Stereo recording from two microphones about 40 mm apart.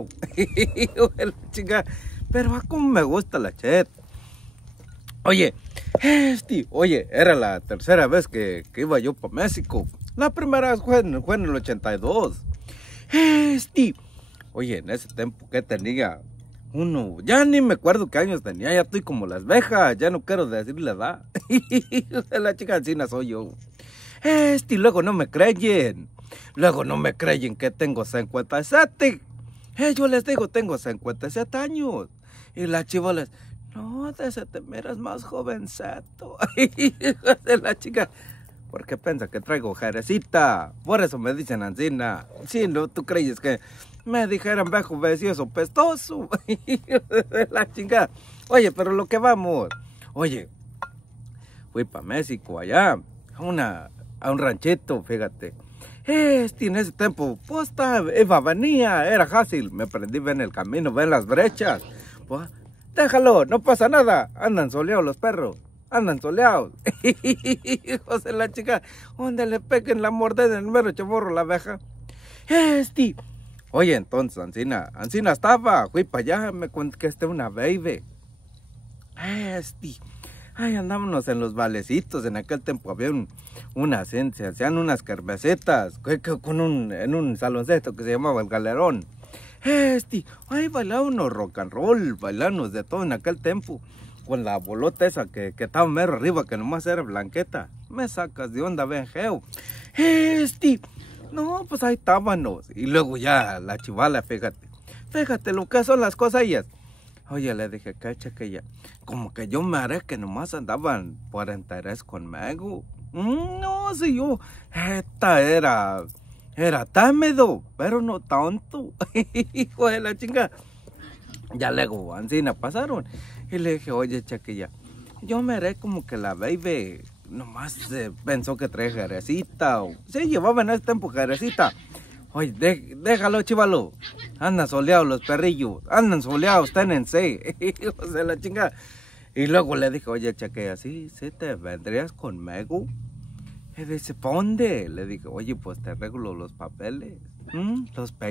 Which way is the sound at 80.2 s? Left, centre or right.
Left.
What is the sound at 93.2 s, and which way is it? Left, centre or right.
Speech, left.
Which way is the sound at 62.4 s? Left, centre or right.
Left.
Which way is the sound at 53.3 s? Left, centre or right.
Centre.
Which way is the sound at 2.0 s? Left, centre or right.
Left.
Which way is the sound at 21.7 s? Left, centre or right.
Left.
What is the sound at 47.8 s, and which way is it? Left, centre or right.
Speech, left.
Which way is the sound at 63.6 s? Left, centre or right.
Left.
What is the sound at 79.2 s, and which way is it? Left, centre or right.
Speech, left.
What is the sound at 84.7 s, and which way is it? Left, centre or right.
Speech, left.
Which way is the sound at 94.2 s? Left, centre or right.
Centre.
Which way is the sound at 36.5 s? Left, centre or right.
Left.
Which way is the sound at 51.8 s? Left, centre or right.
Left.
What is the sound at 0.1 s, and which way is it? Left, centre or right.
Speech, centre.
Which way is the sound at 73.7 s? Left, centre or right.
Left.